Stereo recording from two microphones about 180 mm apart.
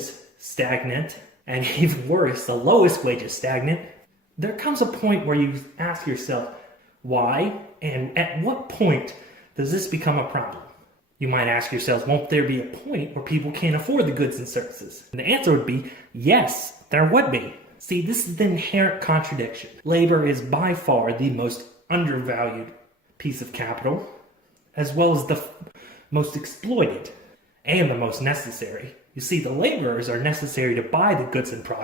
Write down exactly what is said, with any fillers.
stagnant, and even worse, the lowest wage is stagnant, there comes a point where you ask yourself, why? And at what point does this become a problem? You might ask yourself, won't there be a point where people can't afford the goods and services? And the answer would be, yes, there would be. See, this is the inherent contradiction. Labor is by far the most undervalued piece of capital, as well as the f- most exploited and the most necessary. You see, the laborers are necessary to buy the goods and products.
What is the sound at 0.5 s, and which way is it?
Speech, 55° right (ahead or behind).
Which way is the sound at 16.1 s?
60° right (ahead or behind).